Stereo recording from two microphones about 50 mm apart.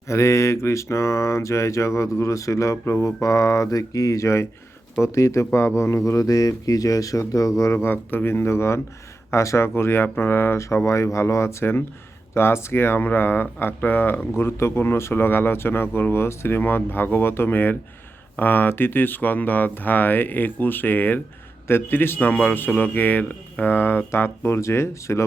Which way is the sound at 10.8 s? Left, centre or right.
Left.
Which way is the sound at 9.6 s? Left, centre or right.
Left.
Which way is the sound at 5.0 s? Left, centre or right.
Left.